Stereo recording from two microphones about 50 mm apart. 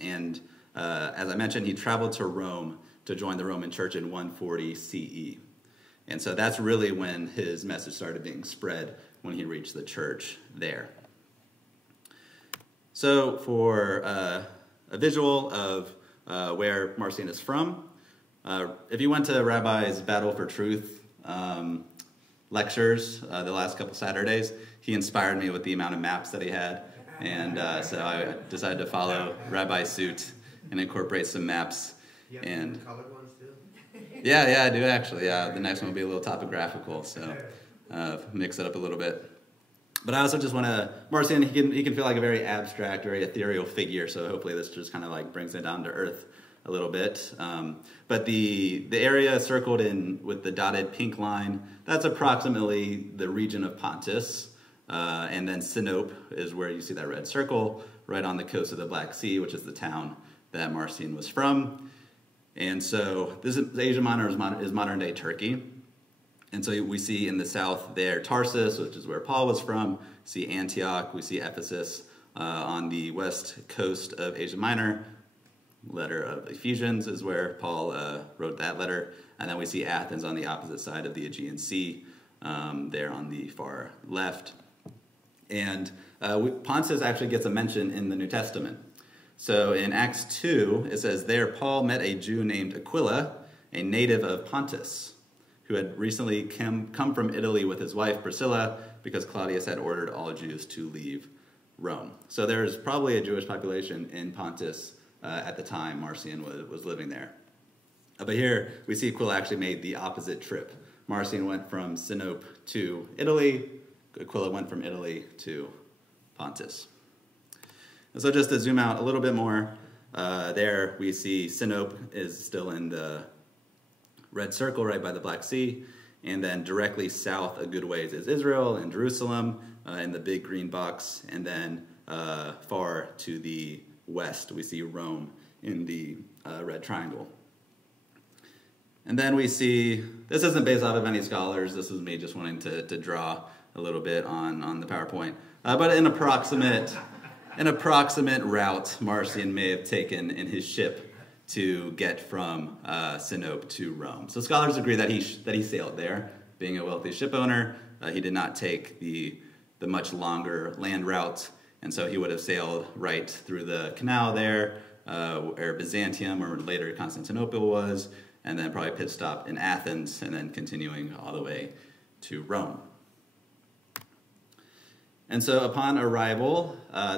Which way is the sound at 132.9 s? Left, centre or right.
Right.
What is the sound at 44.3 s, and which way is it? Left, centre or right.
Speech, right.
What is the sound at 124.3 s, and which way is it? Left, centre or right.
Speech, right.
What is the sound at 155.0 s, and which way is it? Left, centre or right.
Speech, centre.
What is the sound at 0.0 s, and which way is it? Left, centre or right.
Speech, centre.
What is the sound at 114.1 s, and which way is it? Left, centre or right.
Speech, centre.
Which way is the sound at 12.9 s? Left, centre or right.
Centre.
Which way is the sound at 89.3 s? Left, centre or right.
Right.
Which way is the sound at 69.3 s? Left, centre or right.
Centre.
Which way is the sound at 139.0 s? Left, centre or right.
Centre.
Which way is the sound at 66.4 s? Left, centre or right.
Centre.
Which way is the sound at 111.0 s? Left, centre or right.
Centre.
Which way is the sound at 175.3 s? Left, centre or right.
Right.